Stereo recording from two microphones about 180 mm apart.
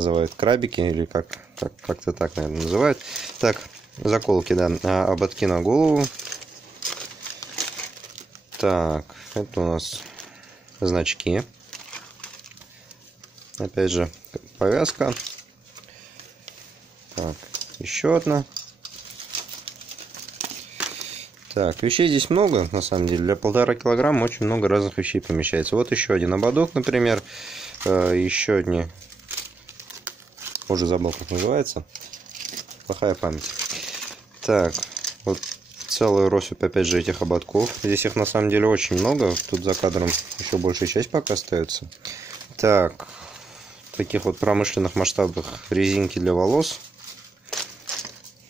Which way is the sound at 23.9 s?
5° left (ahead or behind).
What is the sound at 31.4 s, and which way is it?
Speech, 50° right (ahead or behind).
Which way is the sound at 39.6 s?
20° right (ahead or behind).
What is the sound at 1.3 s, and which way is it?
Speech, centre (ahead or behind).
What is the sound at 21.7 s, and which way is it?
Speech, 30° right (ahead or behind).